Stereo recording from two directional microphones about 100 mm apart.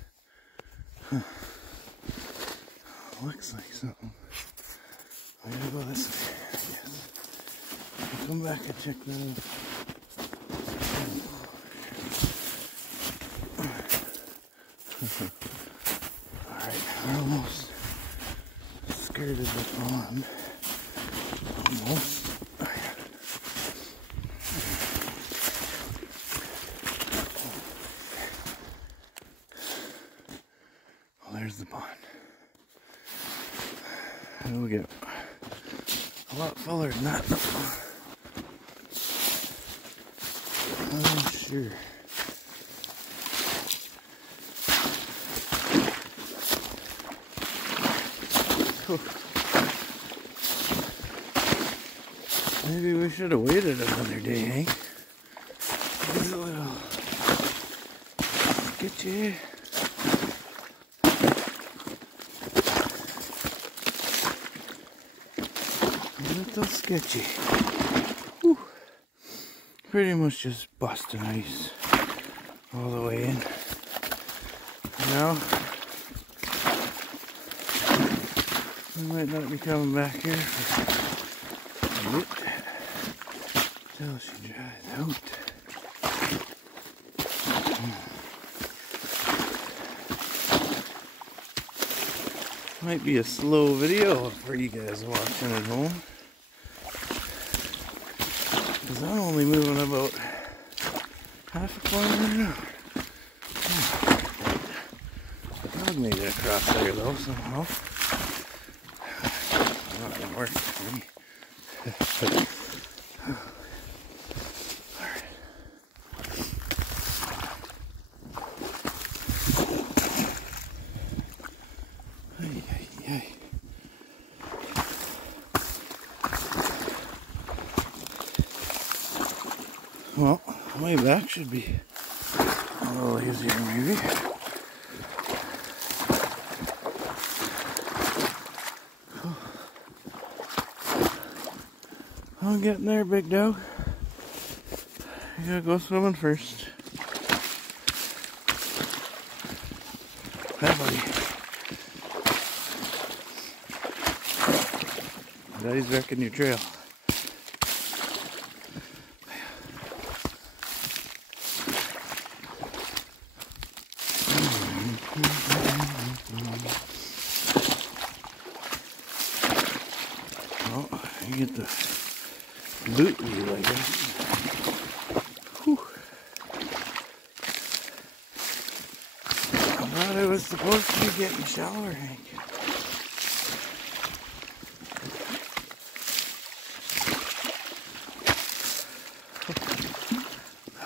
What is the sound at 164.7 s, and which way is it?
Music, 15° left (ahead or behind).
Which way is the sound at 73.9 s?
45° left (ahead or behind).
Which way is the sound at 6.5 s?
45° left (ahead or behind).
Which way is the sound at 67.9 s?
25° left (ahead or behind).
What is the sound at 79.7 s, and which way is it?
Speech, 25° left (ahead or behind).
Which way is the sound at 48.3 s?
55° left (ahead or behind).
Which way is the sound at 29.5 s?
35° left (ahead or behind).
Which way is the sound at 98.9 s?
30° left (ahead or behind).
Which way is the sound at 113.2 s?
25° left (ahead or behind).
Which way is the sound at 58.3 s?
20° left (ahead or behind).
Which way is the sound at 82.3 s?
25° left (ahead or behind).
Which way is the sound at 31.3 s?
5° right (ahead or behind).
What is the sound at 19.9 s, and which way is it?
Speech, 40° left (ahead or behind).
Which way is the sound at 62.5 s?
30° left (ahead or behind).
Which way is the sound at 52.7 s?
30° left (ahead or behind).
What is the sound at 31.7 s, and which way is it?
Speech, 10° right (ahead or behind).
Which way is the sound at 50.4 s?
45° left (ahead or behind).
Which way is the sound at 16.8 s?
35° left (ahead or behind).